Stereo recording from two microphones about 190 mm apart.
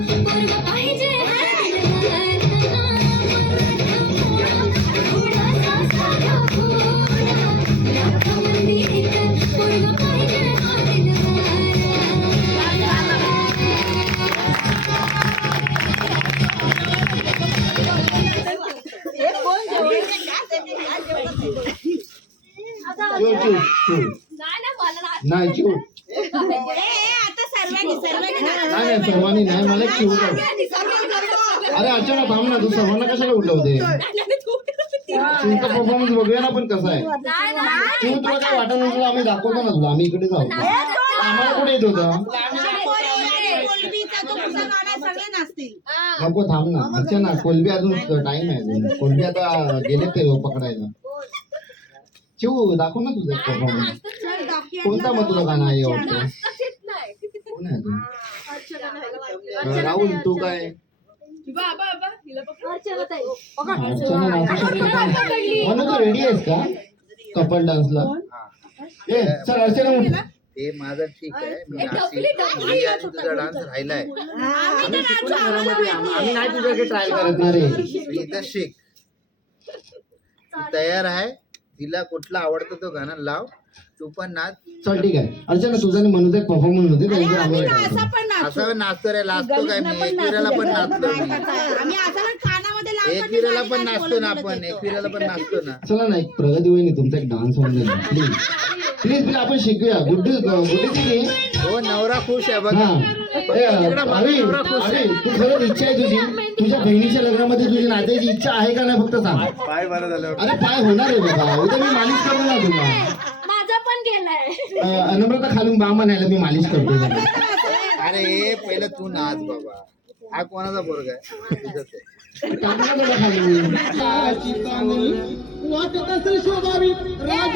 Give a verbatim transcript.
नाही चिव आता सर्वांनी सर्वांनी सर्वांनी नाही मला चिव अरे अचानक थांब ना तू सर्वांना कशाला उठवते चिवचा परफॉर्मन्स बघूया ना पण कसा आहे चिव तुला काय वाटत नसलं आम्ही दाखवतो ना तुला आम्ही इकडे जाऊ आम्हाला कुठे येत होतं नको थांब ना अच्छा ना कोलबी अजून टाइम आहे कोलबी आता गेले ते पकडायला चिव दाखव ना तुझं परफॉर्मन्स कोणता मग तुला गाणं आहे वाटतं कोण आहे राहुल तू काय तू रेडी आहेस का कपल डान्सला ए चल अर्चना हे माझं ठीक आहे मी आज तुझा डान्स राहिलाय आम्ही नाही तुझ्याकडे ट्रायल करणार रे इथं शिक तयार आहे तिला कुठला आवडतं तो गाणं लाव तू पण नाच चल ठीक आहे अर्चना तुझा म्हणून एक परफॉर्मन्स होते असं नाचतो रे लाचतो काय मी एकविराला पण नाचतो एकविराला पण नाचतो ना आपण एकविराला पण नाचतो ना चला ना एक प्रगती होईल तुमचा एक डान्स होऊन जाईल प्लीज प्लीज प्लीज आपण शिकूया गुड्डी गुड्डी हो नवरा खुश आहे बघा तू खरंच इच्छा आहे तुझी तुझ्या बहिणीच्या लग्नामध्ये तुझी नाचायची इच्छा आहे का नाही फक्त सांग पाय बरं झालं अरे पाय होणार आहे बाबा उद्या मी मालिश करतो ना तुला माझा पण गेलाय नम्रता खालून बा म्हणायला मी मालिश करतो अरे पहिलं तू नाच बाबा हा कोणाचा पोरगा आहे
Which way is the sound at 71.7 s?
45° right (ahead or behind).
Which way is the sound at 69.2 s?
50° left (ahead or behind).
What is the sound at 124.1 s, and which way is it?
A man's voice, centre (ahead or behind).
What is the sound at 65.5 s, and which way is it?
A woman's voice, 40° left (ahead or behind).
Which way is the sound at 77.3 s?
50° left (ahead or behind).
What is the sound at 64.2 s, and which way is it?
Chatter, 5° left (ahead or behind).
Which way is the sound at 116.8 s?
40° right (ahead or behind).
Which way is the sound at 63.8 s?
30° left (ahead or behind).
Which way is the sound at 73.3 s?
Centre (ahead or behind).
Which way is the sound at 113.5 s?
50° right (ahead or behind).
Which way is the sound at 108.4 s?
15° left (ahead or behind).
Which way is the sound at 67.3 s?
55° left (ahead or behind).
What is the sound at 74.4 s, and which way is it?
A child's voice, 45° right (ahead or behind).